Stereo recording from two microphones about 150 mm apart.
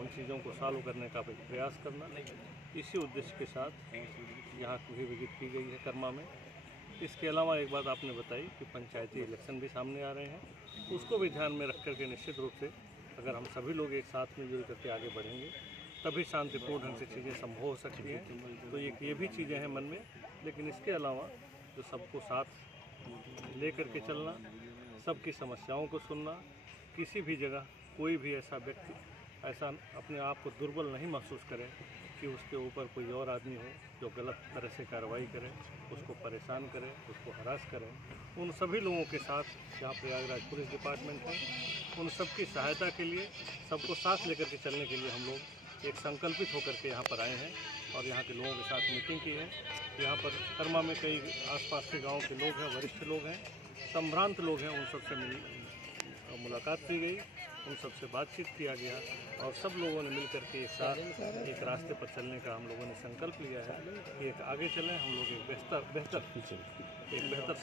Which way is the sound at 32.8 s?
25° right (ahead or behind).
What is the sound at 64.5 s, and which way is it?
Speech, 20° right (ahead or behind).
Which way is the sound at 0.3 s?
15° right (ahead or behind).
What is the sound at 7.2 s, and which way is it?
Speech, 20° right (ahead or behind).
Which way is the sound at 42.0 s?
25° right (ahead or behind).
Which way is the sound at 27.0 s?
15° right (ahead or behind).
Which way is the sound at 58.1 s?
15° right (ahead or behind).